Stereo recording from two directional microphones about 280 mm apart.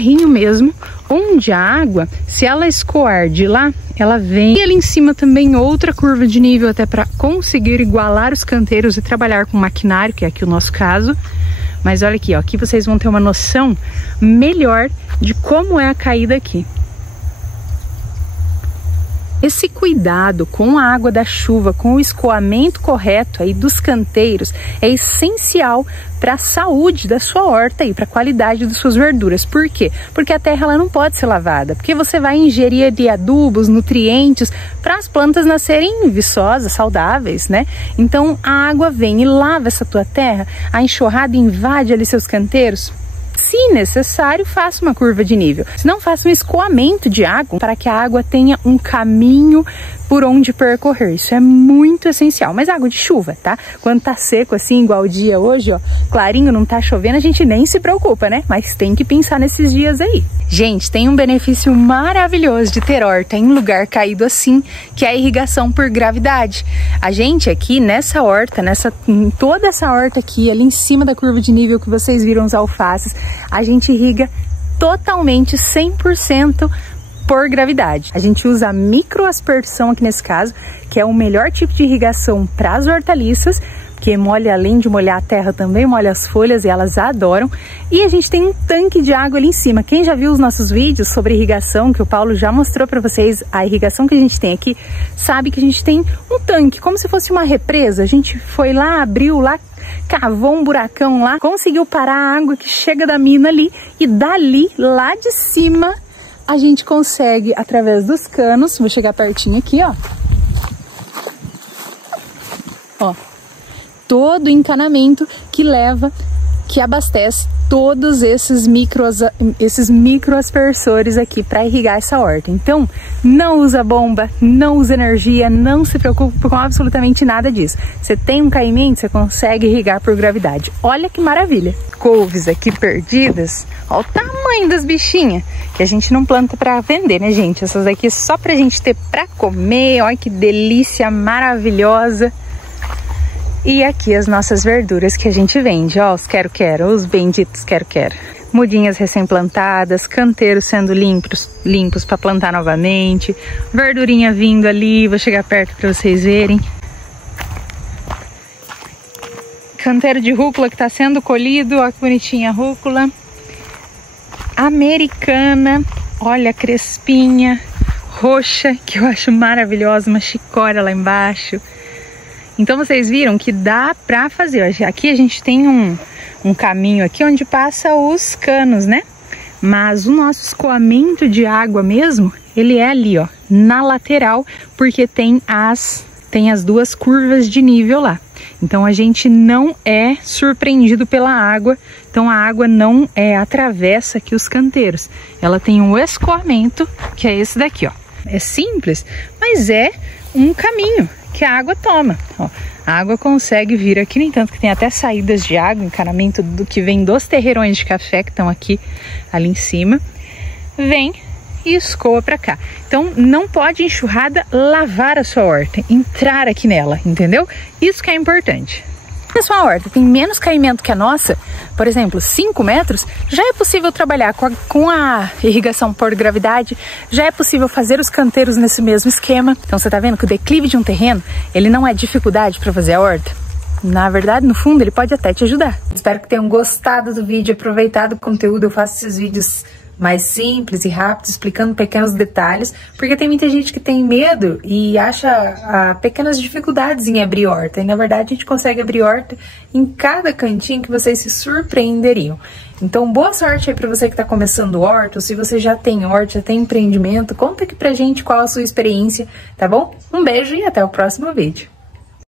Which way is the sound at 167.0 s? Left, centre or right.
Centre.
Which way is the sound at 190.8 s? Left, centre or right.
Centre.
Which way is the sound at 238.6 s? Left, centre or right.
Centre.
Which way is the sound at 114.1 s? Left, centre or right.
Centre.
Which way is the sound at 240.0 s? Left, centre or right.
Centre.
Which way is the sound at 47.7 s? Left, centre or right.
Centre.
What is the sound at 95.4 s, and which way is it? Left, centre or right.
Speech, centre.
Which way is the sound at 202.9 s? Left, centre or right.
Centre.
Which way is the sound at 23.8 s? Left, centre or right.
Centre.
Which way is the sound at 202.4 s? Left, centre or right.
Right.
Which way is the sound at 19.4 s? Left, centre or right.
Centre.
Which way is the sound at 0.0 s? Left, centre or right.
Centre.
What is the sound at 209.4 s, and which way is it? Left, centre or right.
Speech, centre.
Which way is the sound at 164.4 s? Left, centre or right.
Centre.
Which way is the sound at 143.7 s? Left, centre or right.
Centre.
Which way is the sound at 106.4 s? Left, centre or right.
Centre.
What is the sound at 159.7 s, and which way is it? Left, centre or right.
Speech, centre.